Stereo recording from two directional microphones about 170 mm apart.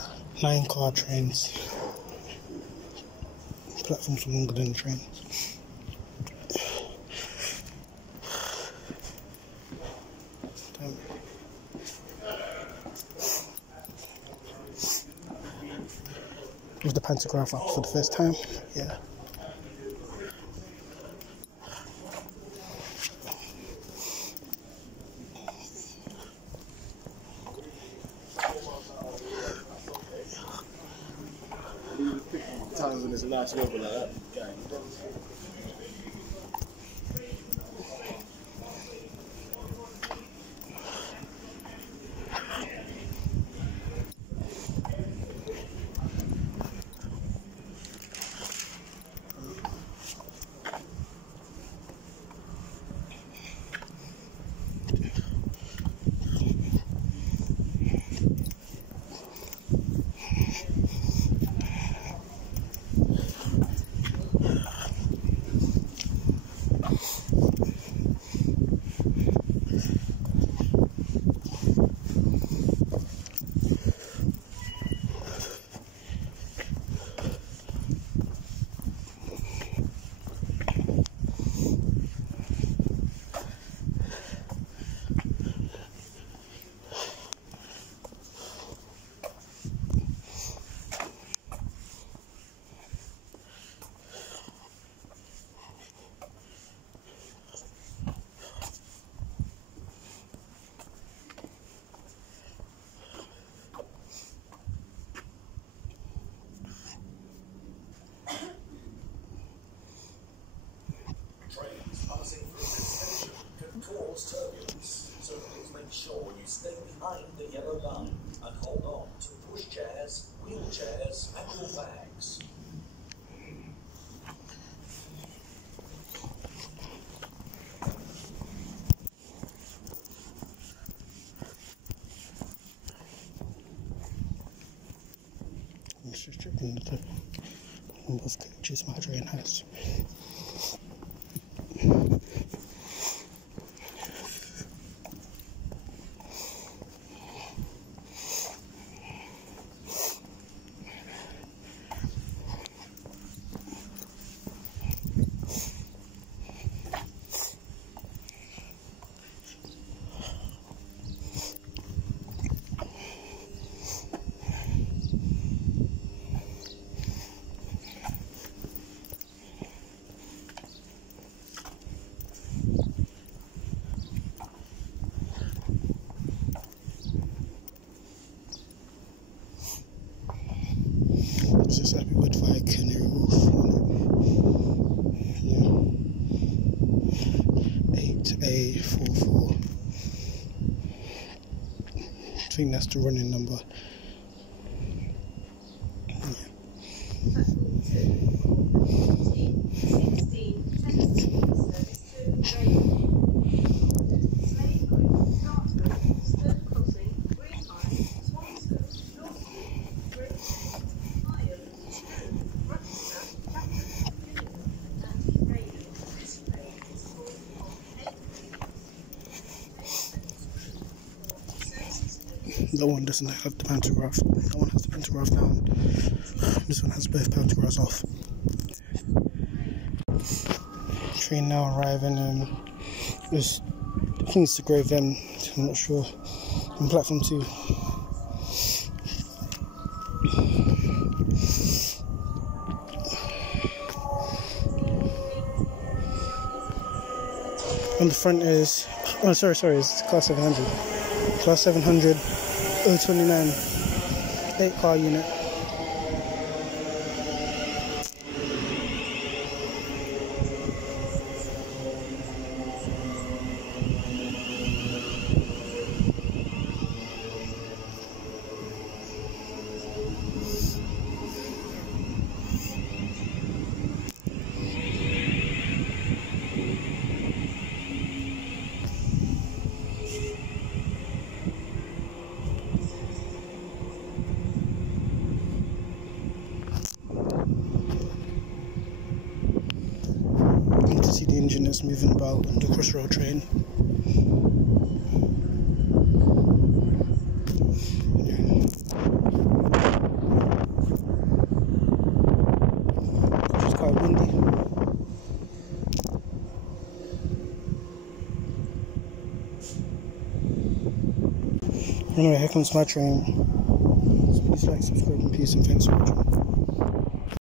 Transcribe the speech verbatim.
Nine car trains. Platforms are longer than the trains. Damn. With the pantograph up for the first time, yeah. Times when there's a nice level like that. Turbulence, so please make sure you stay behind the yellow line and hold on to push chairs, wheelchairs and your bags. I'm just checking the number of coaches my train has. It's just happy with fire canary roof on it. Yeah. eight A four four. I think that's the running number. That one doesn't have the pantograph. That one has the pantograph down. This one has both pantographs off. Train now arriving, and it's, I think it's the Grave End, I'm not sure. On platform two. On the front is, oh sorry, sorry, it's class seven hundred. Class seven hundred. oh twenty-nine, eight car unit. See the engine that's moving about on the Crossrail train. Yeah. It's quite windy. Anyway, here comes my train. So please like, subscribe, and peace, and thanks for watching.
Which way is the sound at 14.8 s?
15° right (ahead or behind).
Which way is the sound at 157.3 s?
10° left (ahead or behind).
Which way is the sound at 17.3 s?
5° left (ahead or behind).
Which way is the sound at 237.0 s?
10° right (ahead or behind).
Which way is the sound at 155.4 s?
Centre (ahead or behind).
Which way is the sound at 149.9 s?
15° left (ahead or behind).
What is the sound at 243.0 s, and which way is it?
Whale vocalization, 10° left (ahead or behind).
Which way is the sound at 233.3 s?
20° right (ahead or behind).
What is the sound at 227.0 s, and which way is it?
Speech, 50° left (ahead or behind).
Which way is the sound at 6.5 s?
5° left (ahead or behind).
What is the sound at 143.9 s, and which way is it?
Dog, centre (ahead or behind).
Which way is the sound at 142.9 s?
5° right (ahead or behind).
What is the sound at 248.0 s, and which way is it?
Speech, 20° left (ahead or behind).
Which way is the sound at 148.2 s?
Centre (ahead or behind).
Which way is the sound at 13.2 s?
10° right (ahead or behind).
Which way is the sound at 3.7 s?
10° left (ahead or behind).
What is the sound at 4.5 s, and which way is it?
Speech, 10° right (ahead or behind).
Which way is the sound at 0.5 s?
10° left (ahead or behind).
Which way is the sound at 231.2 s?
5° left (ahead or behind).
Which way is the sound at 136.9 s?
20° left (ahead or behind).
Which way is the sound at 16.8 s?
10° left (ahead or behind).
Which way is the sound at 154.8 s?
5° left (ahead or behind).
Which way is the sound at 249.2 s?
10° left (ahead or behind).